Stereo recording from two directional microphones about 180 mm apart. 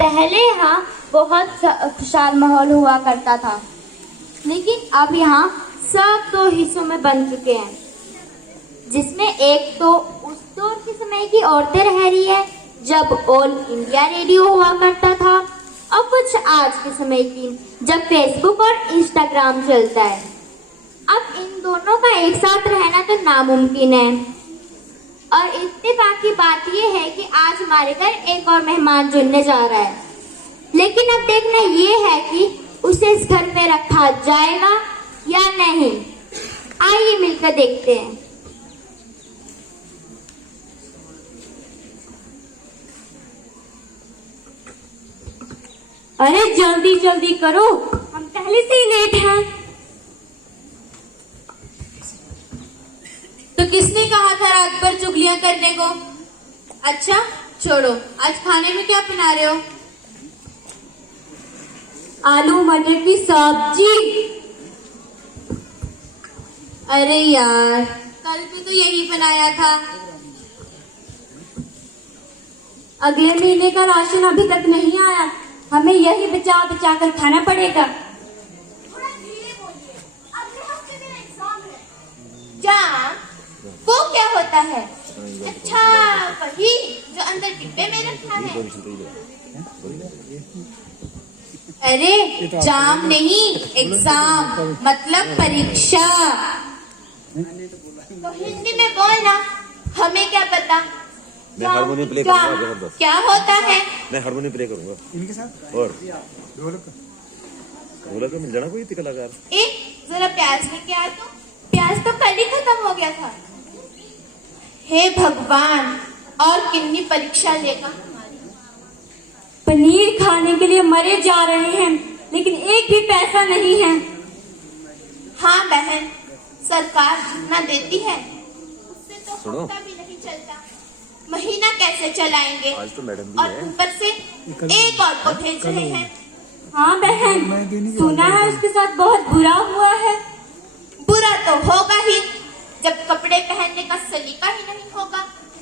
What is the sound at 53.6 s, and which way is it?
A woman's voice, 25° right (ahead or behind).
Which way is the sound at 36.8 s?
30° right (ahead or behind).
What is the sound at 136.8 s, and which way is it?
A woman's voice, 30° right (ahead or behind).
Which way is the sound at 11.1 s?
30° right (ahead or behind).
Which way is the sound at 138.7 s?
35° right (ahead or behind).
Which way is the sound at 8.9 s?
30° right (ahead or behind).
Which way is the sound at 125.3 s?
35° right (ahead or behind).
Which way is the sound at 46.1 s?
30° right (ahead or behind).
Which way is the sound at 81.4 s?
15° left (ahead or behind).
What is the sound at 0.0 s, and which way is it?
A woman's voice, 35° right (ahead or behind).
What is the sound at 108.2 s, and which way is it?
Speech, 50° right (ahead or behind).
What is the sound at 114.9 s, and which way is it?
A child's voice, 30° right (ahead or behind).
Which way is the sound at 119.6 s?
30° right (ahead or behind).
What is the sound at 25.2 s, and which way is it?
A woman's voice, 30° right (ahead or behind).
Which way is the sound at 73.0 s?
25° right (ahead or behind).